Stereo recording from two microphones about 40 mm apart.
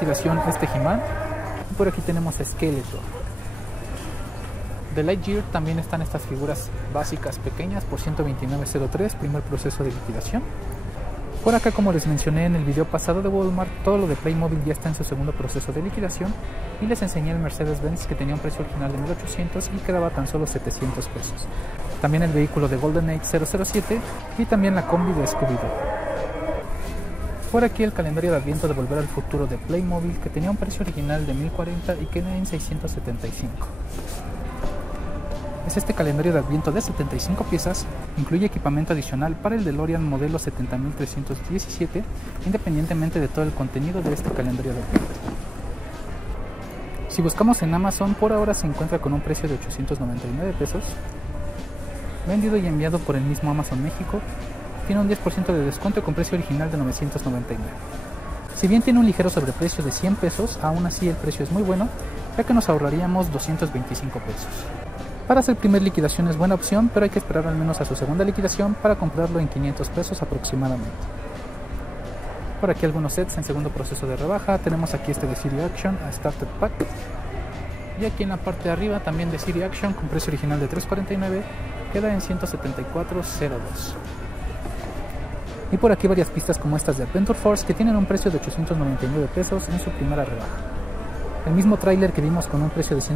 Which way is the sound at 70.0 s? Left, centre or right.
Right.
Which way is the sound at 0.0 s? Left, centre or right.
Right.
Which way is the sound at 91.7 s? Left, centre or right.
Right.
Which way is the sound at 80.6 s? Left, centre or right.
Right.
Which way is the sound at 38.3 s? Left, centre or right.
Right.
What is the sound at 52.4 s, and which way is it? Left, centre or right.
Speech, right.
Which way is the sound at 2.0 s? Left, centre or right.
Right.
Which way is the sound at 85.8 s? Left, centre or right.
Right.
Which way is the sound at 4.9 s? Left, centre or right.
Right.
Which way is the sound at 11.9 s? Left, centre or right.
Right.